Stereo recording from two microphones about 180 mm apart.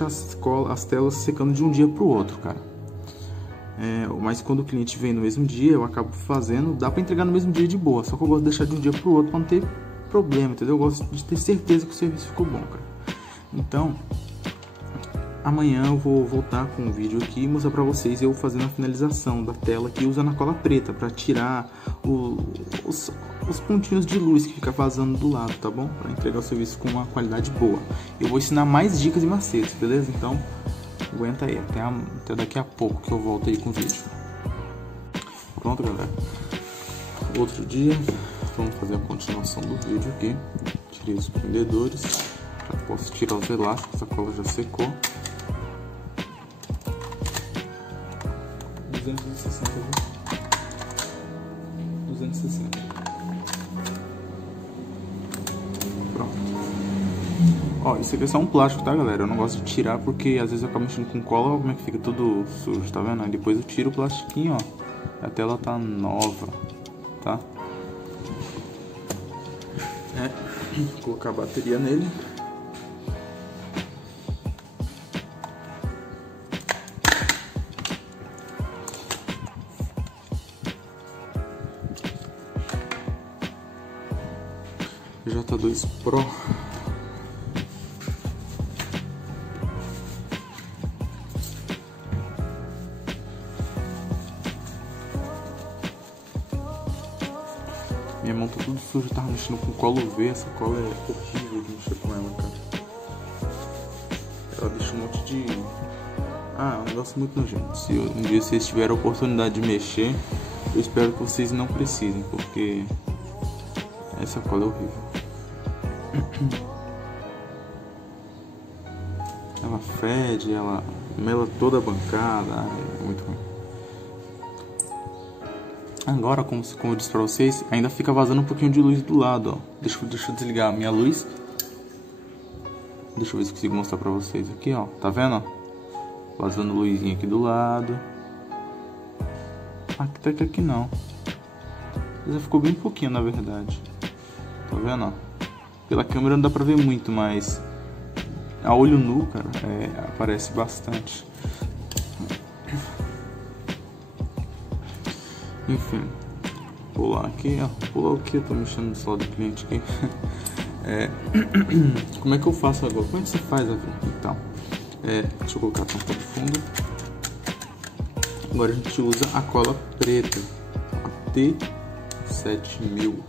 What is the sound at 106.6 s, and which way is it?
Speech, centre (ahead or behind).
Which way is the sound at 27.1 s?
20° left (ahead or behind).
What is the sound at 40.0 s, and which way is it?
Speech, 15° left (ahead or behind).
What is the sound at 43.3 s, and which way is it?
Speech, 10° left (ahead or behind).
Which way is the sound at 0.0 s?
Centre (ahead or behind).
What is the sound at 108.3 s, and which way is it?
Speech, centre (ahead or behind).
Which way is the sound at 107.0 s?
20° left (ahead or behind).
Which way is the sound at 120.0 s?
20° left (ahead or behind).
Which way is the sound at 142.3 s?
Centre (ahead or behind).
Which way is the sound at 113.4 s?
Centre (ahead or behind).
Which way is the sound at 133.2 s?
Centre (ahead or behind).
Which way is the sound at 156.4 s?
Centre (ahead or behind).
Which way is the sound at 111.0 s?
10° left (ahead or behind).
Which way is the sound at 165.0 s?
30° left (ahead or behind).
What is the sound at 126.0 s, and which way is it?
Speech, 20° left (ahead or behind).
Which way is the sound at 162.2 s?
30° left (ahead or behind).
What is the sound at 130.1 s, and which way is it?
Speech, centre (ahead or behind).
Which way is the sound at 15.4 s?
5° left (ahead or behind).